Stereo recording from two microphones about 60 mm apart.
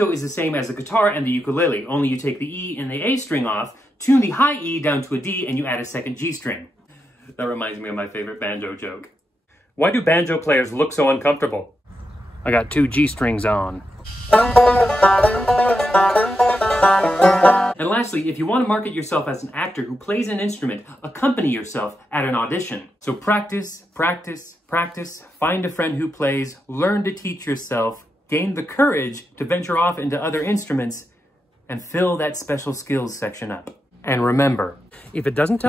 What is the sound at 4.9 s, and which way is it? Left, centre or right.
Speech, left.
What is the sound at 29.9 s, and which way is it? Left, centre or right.
Speech, left.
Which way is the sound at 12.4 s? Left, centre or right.
Left.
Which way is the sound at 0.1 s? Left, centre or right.
Left.